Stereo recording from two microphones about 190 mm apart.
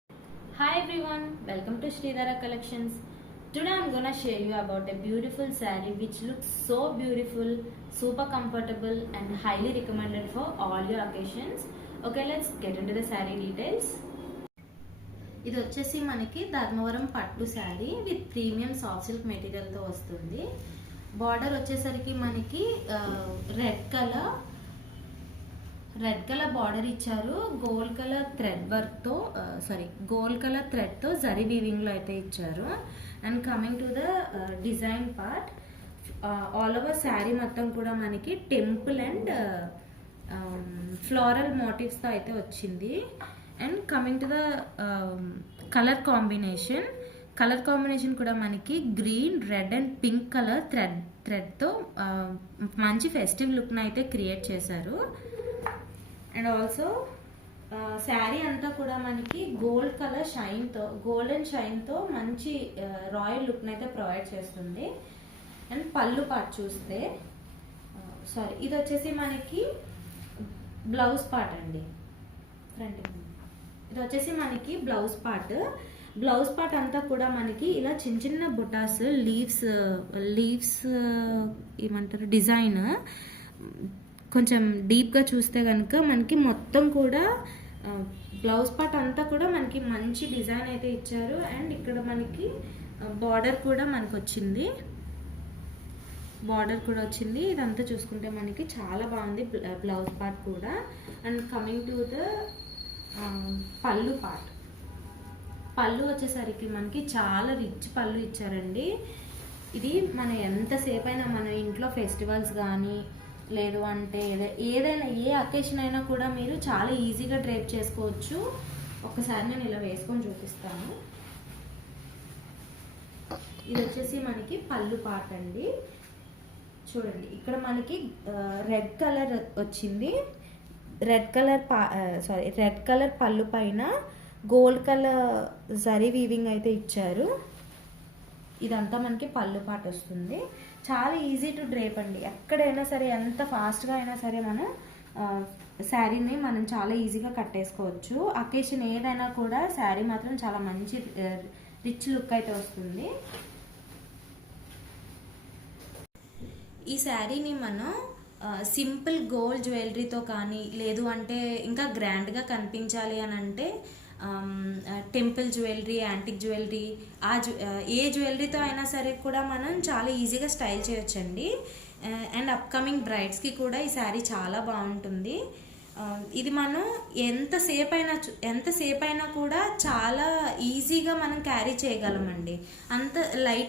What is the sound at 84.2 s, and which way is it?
A woman's voice, 55° right (ahead or behind).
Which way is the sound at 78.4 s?
65° right (ahead or behind).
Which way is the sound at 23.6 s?
30° right (ahead or behind).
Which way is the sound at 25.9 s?
30° right (ahead or behind).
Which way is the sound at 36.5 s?
50° right (ahead or behind).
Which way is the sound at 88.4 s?
65° right (ahead or behind).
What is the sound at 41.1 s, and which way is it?
A woman's voice, 60° right (ahead or behind).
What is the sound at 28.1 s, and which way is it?
A woman's voice, 45° right (ahead or behind).